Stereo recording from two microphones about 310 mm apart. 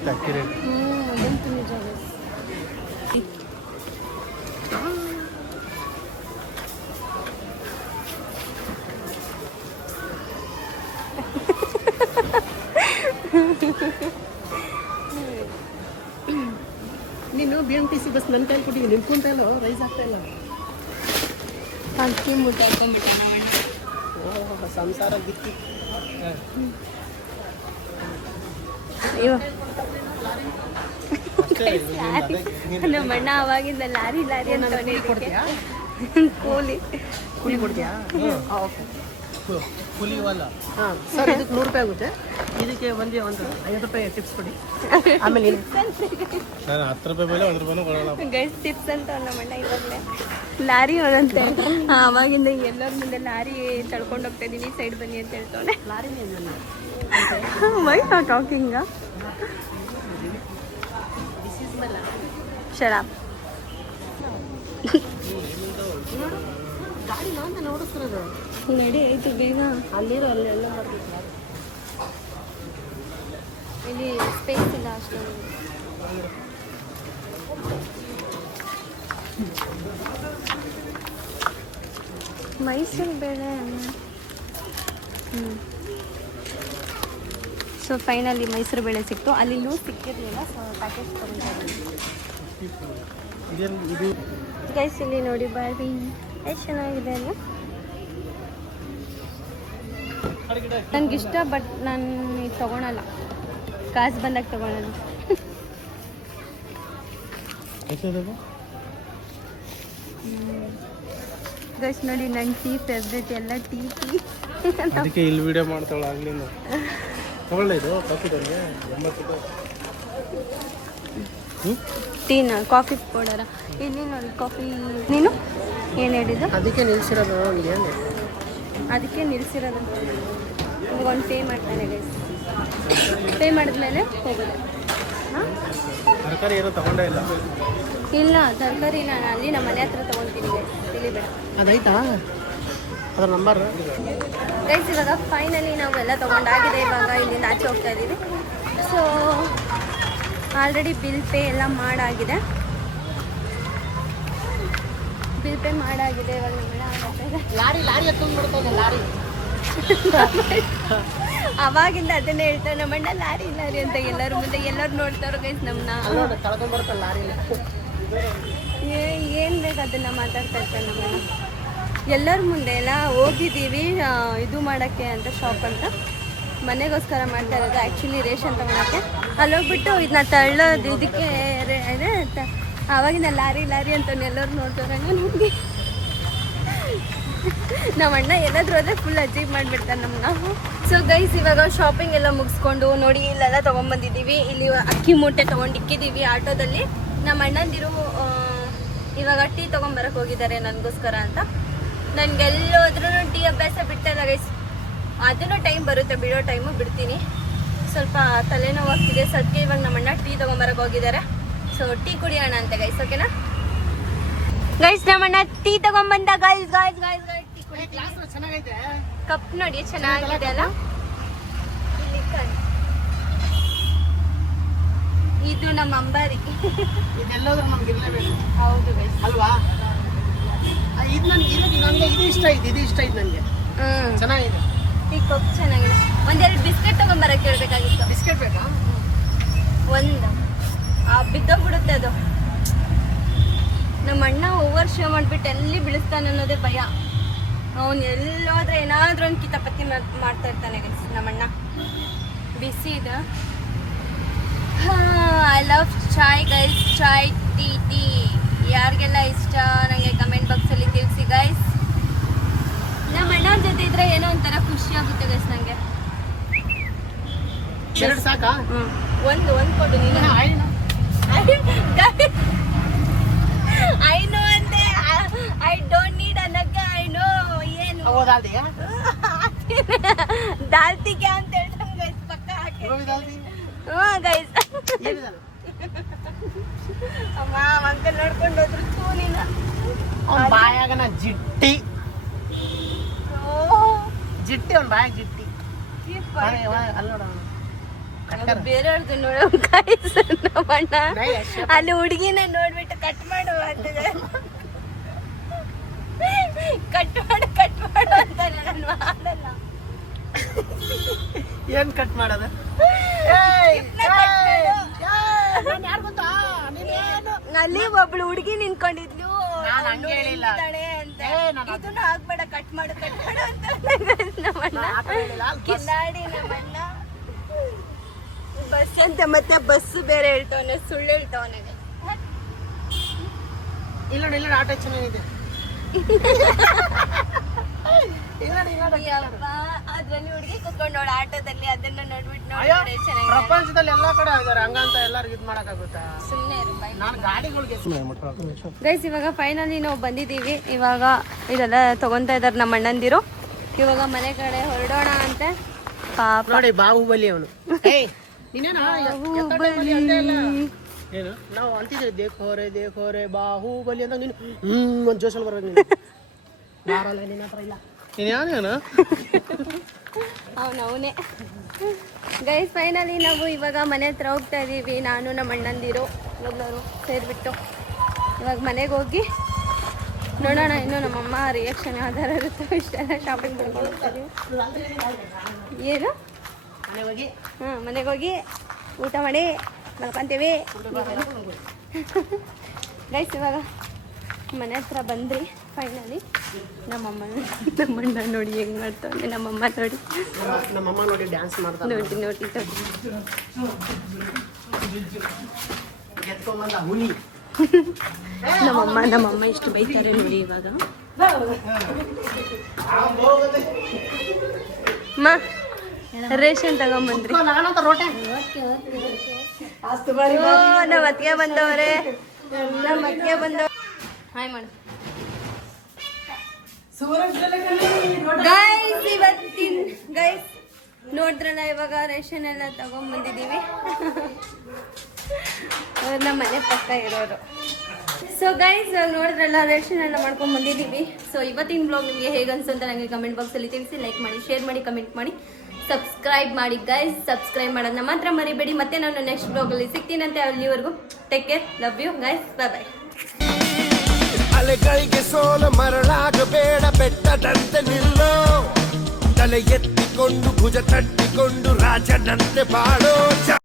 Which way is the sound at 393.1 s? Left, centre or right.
Centre.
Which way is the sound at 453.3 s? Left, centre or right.
Centre.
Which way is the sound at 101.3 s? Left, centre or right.
Centre.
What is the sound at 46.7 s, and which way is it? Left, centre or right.
Speech, centre.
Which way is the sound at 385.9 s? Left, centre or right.
Centre.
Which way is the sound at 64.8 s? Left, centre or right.
Centre.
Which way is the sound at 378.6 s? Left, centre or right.
Centre.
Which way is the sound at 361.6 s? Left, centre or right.
Right.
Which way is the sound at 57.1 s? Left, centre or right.
Centre.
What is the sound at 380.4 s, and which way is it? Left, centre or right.
Speech, centre.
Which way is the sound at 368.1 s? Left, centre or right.
Centre.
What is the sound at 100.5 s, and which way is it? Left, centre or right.
Speech, centre.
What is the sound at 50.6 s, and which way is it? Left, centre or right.
A woman's voice, centre.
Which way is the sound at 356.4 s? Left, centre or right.
Right.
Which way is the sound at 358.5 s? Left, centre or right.
Left.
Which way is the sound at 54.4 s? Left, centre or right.
Centre.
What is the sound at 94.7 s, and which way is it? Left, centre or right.
Speech, centre.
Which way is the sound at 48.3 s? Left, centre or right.
Centre.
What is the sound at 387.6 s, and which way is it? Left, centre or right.
A woman's voice, centre.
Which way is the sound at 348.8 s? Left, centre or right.
Centre.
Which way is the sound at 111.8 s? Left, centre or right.
Centre.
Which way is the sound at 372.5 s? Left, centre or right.
Centre.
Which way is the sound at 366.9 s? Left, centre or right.
Centre.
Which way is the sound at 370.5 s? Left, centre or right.
Centre.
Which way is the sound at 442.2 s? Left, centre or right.
Centre.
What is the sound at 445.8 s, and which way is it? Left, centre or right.
A woman's voice, centre.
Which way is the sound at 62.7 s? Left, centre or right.
Centre.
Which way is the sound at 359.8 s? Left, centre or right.
Right.